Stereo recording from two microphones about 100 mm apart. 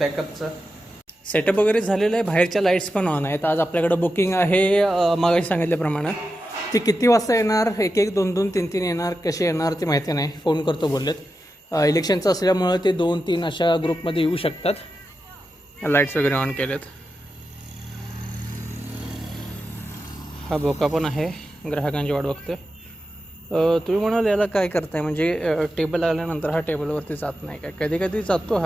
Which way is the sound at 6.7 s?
35° left (ahead or behind).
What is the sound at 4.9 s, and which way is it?
Speech, centre (ahead or behind).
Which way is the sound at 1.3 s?
15° left (ahead or behind).